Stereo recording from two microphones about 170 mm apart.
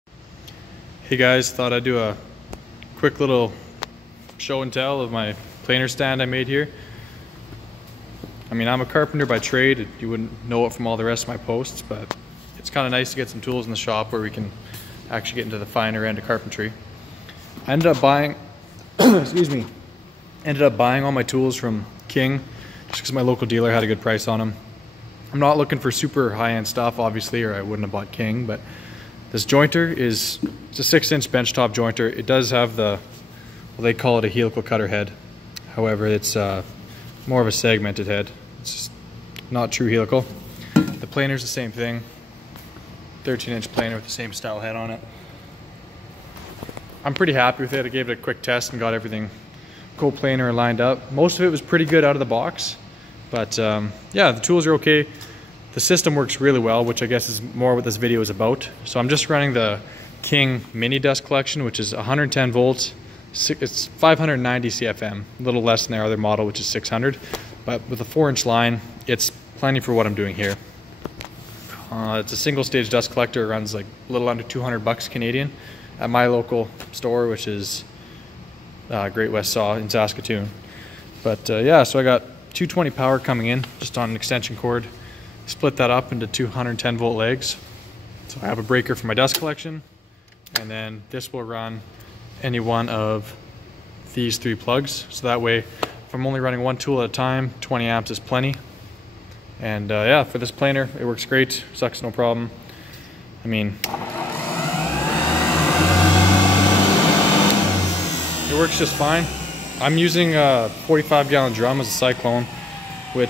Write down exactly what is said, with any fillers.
Hey guys, thought I'd do a quick little show and tell of my planer stand I made here. I mean, I'm a carpenter by trade. You wouldn't know it from all the rest of my posts, but it's kind of nice to get some tools in the shop where we can actually get into the finer end of carpentry. I ended up buying, excuse me, ended up buying all my tools from King just because my local dealer had a good price on them. I'm not looking for super high-end stuff, obviously, or I wouldn't have bought King, but this jointer is it's a six inch benchtop jointer. It does have the, well, they call it a helical cutter head. However, it's uh, more of a segmented head. It's not true helical. The planer's the same thing. thirteen inch planer with the same style head on it. I'm pretty happy with it. I gave it a quick test and got everything co-planar lined up. Most of it was pretty good out of the box, but um, yeah, the tools are okay. The system works really well, which I guess is more what this video is about. So I'm just running the King Mini Dust Collection, which is one hundred ten volts. It's five hundred ninety C F M, a little less than their other model, which is six hundred. But with a four inch line, it's plenty for what I'm doing here. Uh, it's a single stage dust collector. It runs like a little under two hundred bucks Canadian at my local store, which is uh, Great West Saw in Saskatoon. But uh, yeah, so I got two twenty power coming in just on an extension cord. Split that up into two hundred ten volt legs. So I have a breaker for my dust collection, and then this will run any one of these three plugs. So that way, if I'm only running one tool at a time, twenty amps is plenty. And uh, yeah, for this planer, it works great. Sucks no problem. I mean, it works just fine. I'm using a forty-five gallon drum as a Cyclone, which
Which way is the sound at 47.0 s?
5° right (ahead or behind).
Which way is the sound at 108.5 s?
10° right (ahead or behind).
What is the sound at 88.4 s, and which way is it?
Speech, 5° left (ahead or behind).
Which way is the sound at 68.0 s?
5° left (ahead or behind).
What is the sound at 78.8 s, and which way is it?
Speech, 5° left (ahead or behind).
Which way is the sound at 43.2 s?
5° right (ahead or behind).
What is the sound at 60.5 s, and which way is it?
Speech, centre (ahead or behind).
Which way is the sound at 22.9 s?
Centre (ahead or behind).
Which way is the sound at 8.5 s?
5° left (ahead or behind).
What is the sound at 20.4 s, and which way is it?
Speech, 5° right (ahead or behind).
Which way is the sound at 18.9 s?
25° right (ahead or behind).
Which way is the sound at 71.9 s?
10° left (ahead or behind).